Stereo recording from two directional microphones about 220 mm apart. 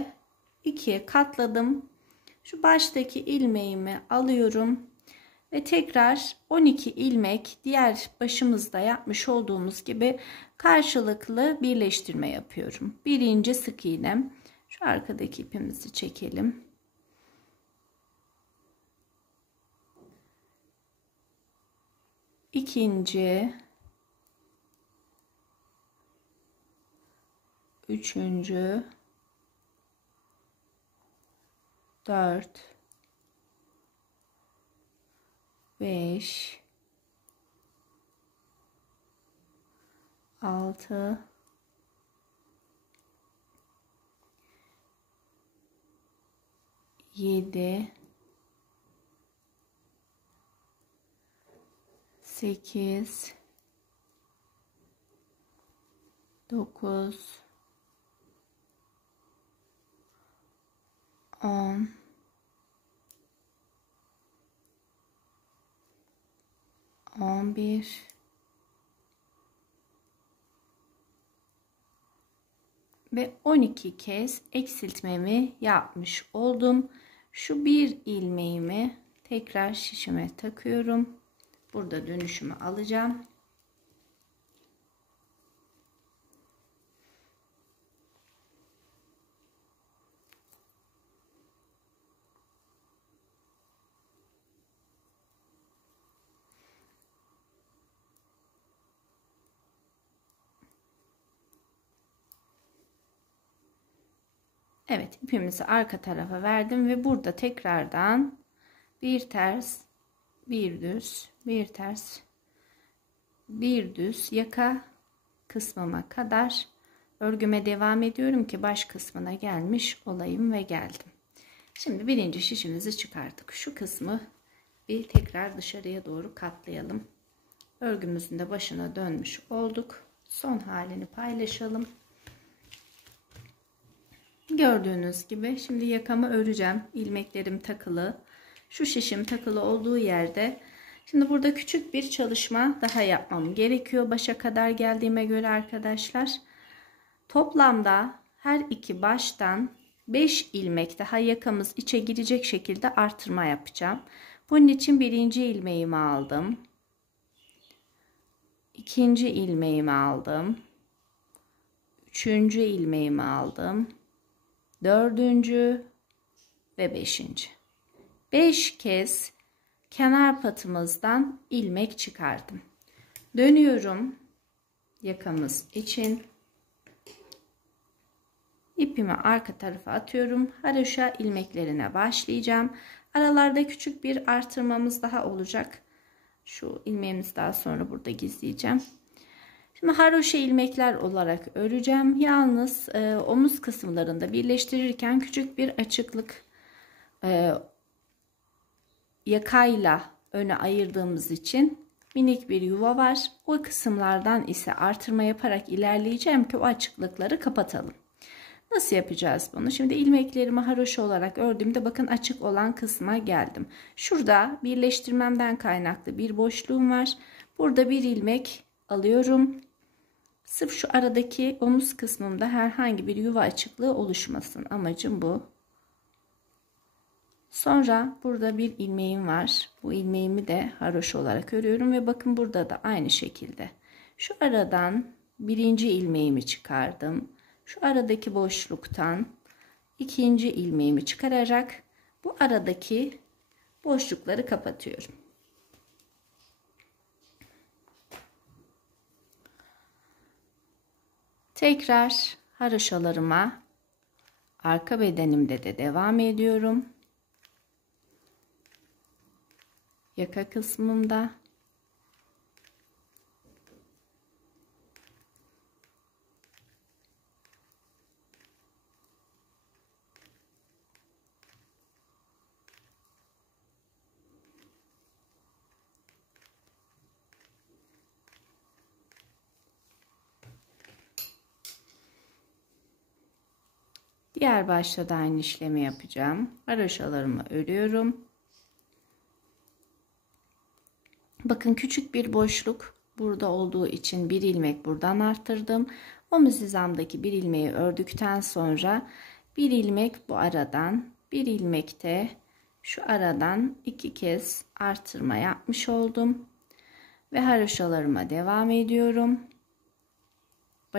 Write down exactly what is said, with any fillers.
ikiye katladım. Şu baştaki ilmeğimi alıyorum ve tekrar on iki ilmek diğer başımızda yapmış olduğumuz gibi karşılıklı birleştirme yapıyorum. Birinci sık iğnem, şu arkadaki ipimizi çekelim. İkinci, üçüncü, dört, beş, altı, yedi, sekiz, dokuz, on, on bir, ve on iki kez eksiltmemi yapmış oldum. Şu bir ilmeğimi tekrar şişime takıyorum. Burada dönüşümü alacağım. Evet, ipimizi arka tarafa verdim ve burada tekrardan bir ters, bir düz, bir ters, bir düz yaka kısmıma kadar örgüme devam ediyorum ki baş kısmına gelmiş olayım ve geldim. Şimdi birinci şişimizi çıkarttık. Şu kısmı bir tekrar dışarıya doğru katlayalım. Örgümüzün de başına dönmüş olduk. Son halini paylaşalım. Gördüğünüz gibi şimdi yakamı öreceğim. İlmeklerim takılı. Şu şişim takılı olduğu yerde. Şimdi burada küçük bir çalışma daha yapmam gerekiyor. Başa kadar geldiğime göre arkadaşlar. Toplamda her iki baştan beş ilmek daha yakamız içe girecek şekilde artırma yapacağım. Bunun için birinci ilmeğimi aldım. İkinci ilmeğimi aldım. Üçüncü ilmeğimi aldım. Dördüncü ve beşinci. Beş kez kenar patımızdan ilmek çıkardım. Dönüyorum. yakamız için ipimi arka tarafa atıyorum. Haroşa ilmeklerine başlayacağım. Aralarda küçük bir artırmamız daha olacak. Şu ilmeğimizi daha sonra burada gizleyeceğim. Şimdi haroşa ilmekler olarak öreceğim. Yalnız e, omuz kısımlarında birleştirirken küçük bir açıklık e, yakayla öne ayırdığımız için minik bir yuva var. O kısımlardan ise artırma yaparak ilerleyeceğim ki o açıklıkları kapatalım. Nasıl yapacağız bunu? Şimdi ilmeklerimi haroşa olarak ördüğümde bakın açık olan kısma geldim. Şurada birleştirmemden kaynaklı bir boşluğum var. Burada bir ilmek alıyorum. Sırf şu aradaki omuz kısmımda herhangi bir yuva açıklığı oluşmasın. Amacım bu. Sonra burada bir ilmeğim var. Bu ilmeğimi de haroşa olarak örüyorum ve bakın burada da aynı şekilde. Şu aradan birinci ilmeğimi çıkardım. Şu aradaki boşluktan ikinci ilmeğimi çıkararak bu aradaki boşlukları kapatıyorum. Tekrar haroşalarıma arka bedenimde de devam ediyorum. Yaka kısmımda diğer başta da aynı işlemi yapacağım. Haroşalarımı örüyorum. Bakın küçük bir boşluk burada olduğu için bir ilmek buradan arttırdım. Omuz hizamdaki bir ilmeği ördükten sonra bir ilmek bu aradan, bir ilmek de şu aradan iki kez artırma yapmış oldum ve haroşalarıma devam ediyorum.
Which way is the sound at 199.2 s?
45° left (ahead or behind).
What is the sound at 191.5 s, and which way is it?
Speech, 50° left (ahead or behind).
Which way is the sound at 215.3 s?
50° left (ahead or behind).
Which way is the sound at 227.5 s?
50° left (ahead or behind).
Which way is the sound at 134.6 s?
45° left (ahead or behind).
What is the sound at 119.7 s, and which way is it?
Speech, 50° left (ahead or behind).